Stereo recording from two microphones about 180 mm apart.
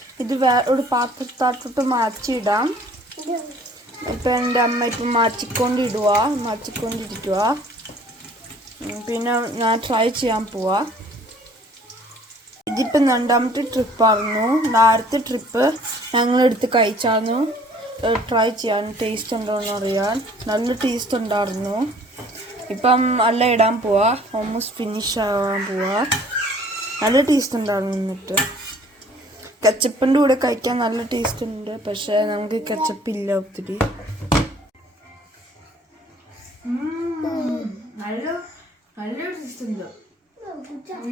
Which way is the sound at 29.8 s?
30° right (ahead or behind).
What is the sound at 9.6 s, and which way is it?
Speech, 30° right (ahead or behind).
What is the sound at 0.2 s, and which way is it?
Speech, 20° right (ahead or behind).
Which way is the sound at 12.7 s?
20° right (ahead or behind).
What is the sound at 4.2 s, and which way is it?
Speech, 20° right (ahead or behind).